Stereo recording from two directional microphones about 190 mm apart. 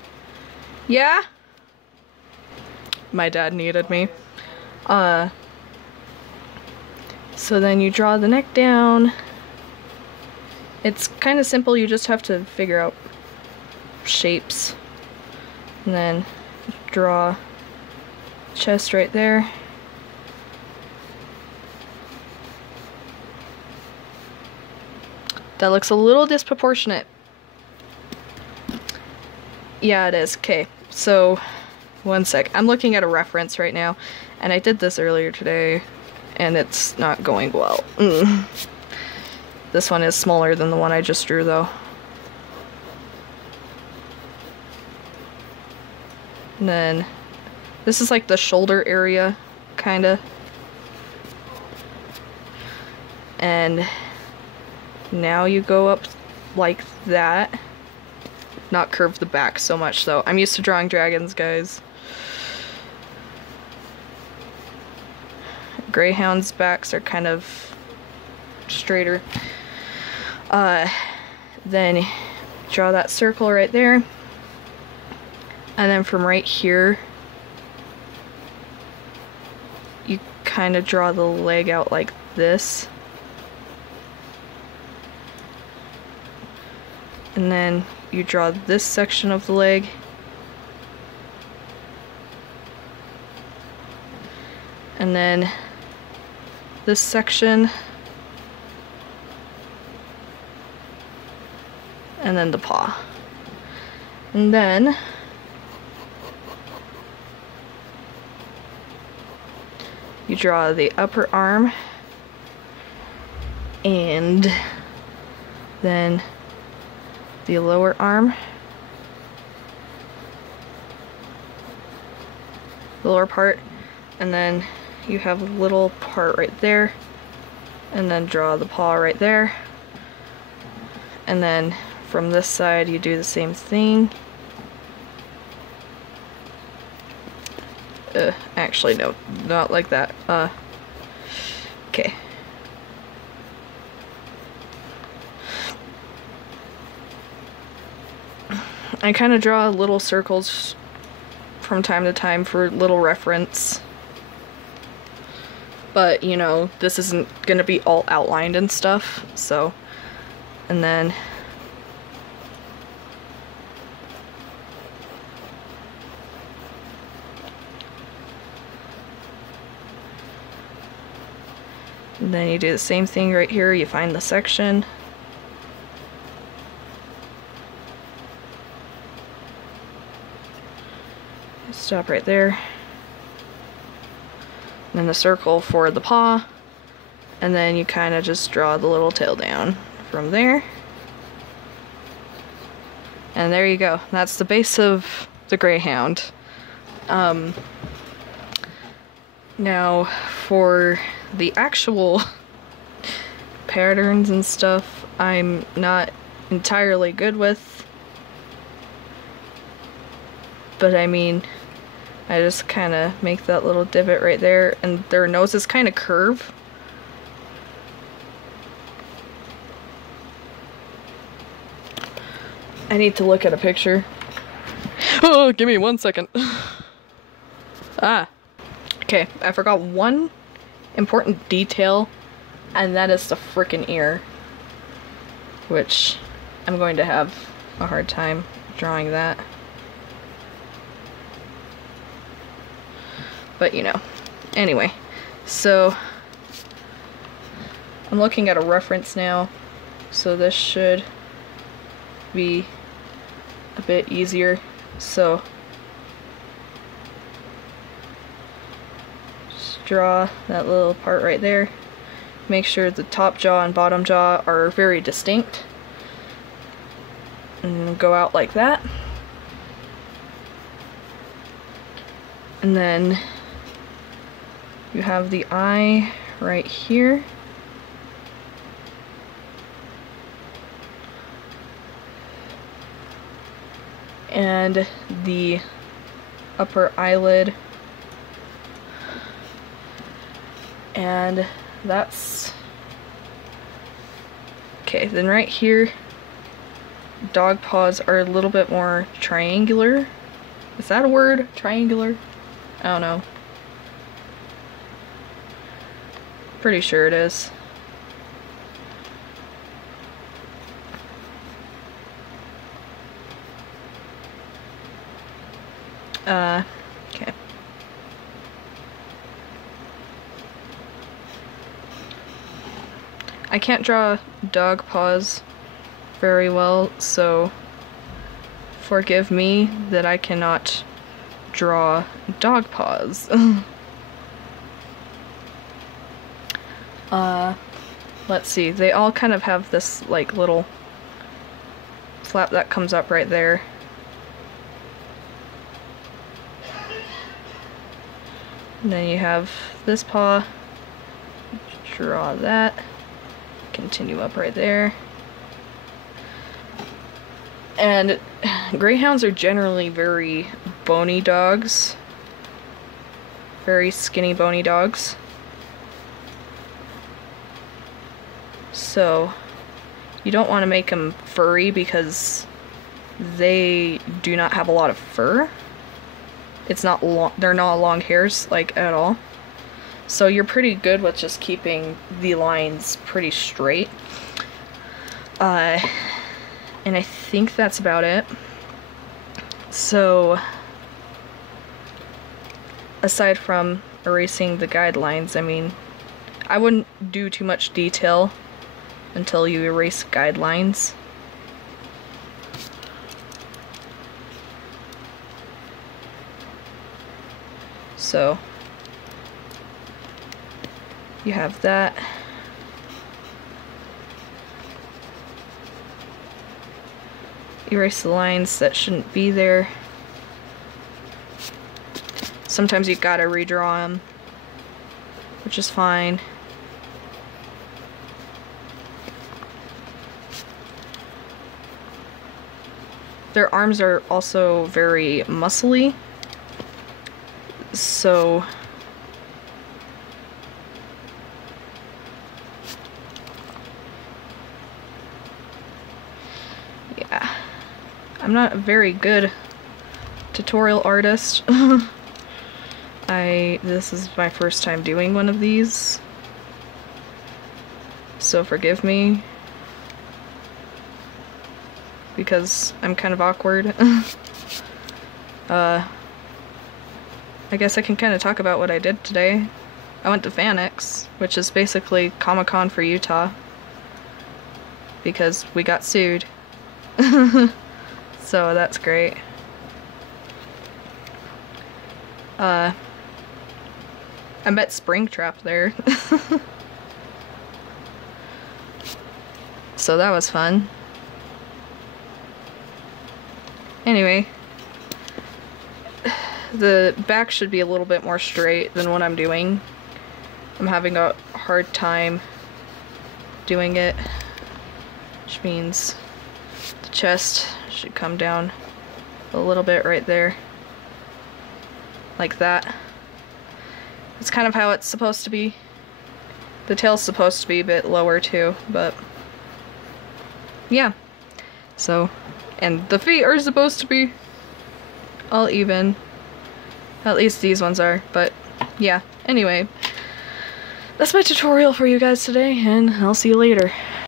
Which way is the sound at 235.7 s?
30° left (ahead or behind).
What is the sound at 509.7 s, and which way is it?
Speech, 45° left (ahead or behind).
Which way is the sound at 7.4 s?
30° left (ahead or behind).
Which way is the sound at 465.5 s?
40° left (ahead or behind).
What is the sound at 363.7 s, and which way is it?
Speech, 40° left (ahead or behind).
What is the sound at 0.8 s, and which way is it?
Speech, 35° left (ahead or behind).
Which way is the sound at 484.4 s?
45° left (ahead or behind).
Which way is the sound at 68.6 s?
40° left (ahead or behind).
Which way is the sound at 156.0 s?
45° left (ahead or behind).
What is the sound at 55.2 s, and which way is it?
Speech, 40° left (ahead or behind).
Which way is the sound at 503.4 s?
40° left (ahead or behind).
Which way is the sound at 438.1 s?
40° left (ahead or behind).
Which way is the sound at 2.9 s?
40° left (ahead or behind).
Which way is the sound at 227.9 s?
50° left (ahead or behind).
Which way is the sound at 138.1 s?
35° left (ahead or behind).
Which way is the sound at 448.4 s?
40° left (ahead or behind).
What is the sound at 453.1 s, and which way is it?
Speech, 40° left (ahead or behind).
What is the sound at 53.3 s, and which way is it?
Speech, 35° left (ahead or behind).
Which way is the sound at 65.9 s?
40° left (ahead or behind).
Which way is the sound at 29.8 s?
35° left (ahead or behind).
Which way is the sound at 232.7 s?
20° left (ahead or behind).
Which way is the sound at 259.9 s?
35° left (ahead or behind).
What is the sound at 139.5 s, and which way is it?
Speech, 35° left (ahead or behind).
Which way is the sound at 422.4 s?
40° left (ahead or behind).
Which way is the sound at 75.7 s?
40° left (ahead or behind).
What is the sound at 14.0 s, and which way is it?
Speech, 30° left (ahead or behind).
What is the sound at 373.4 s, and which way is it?
Speech, 35° left (ahead or behind).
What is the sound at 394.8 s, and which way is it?
Speech, 35° left (ahead or behind).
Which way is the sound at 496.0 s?
40° left (ahead or behind).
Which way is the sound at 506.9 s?
45° left (ahead or behind).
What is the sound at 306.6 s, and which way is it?
Speech, 35° left (ahead or behind).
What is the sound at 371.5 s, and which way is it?
Speech, 35° left (ahead or behind).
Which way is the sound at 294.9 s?
40° left (ahead or behind).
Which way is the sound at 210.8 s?
35° left (ahead or behind).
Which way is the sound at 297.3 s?
40° left (ahead or behind).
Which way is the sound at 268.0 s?
35° left (ahead or behind).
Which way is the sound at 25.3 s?
35° left (ahead or behind).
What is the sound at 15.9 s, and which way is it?
Speech, 30° left (ahead or behind).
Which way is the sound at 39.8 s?
30° left (ahead or behind).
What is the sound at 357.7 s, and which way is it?
Speech, 20° left (ahead or behind).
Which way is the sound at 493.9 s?
45° left (ahead or behind).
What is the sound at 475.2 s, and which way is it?
Speech, 40° left (ahead or behind).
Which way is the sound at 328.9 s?
40° left (ahead or behind).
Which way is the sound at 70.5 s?
40° left (ahead or behind).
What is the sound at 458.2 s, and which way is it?
Speech, 40° left (ahead or behind).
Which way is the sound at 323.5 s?
40° left (ahead or behind).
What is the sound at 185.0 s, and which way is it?
Speech, 40° left (ahead or behind).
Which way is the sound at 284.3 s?
20° left (ahead or behind).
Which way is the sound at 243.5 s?
45° left (ahead or behind).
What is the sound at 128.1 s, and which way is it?
Speech, 40° left (ahead or behind).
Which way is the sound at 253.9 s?
25° left (ahead or behind).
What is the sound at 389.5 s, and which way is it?
Speech, 40° left (ahead or behind).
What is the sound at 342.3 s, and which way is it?
A woman's voice, 40° left (ahead or behind).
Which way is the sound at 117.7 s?
40° left (ahead or behind).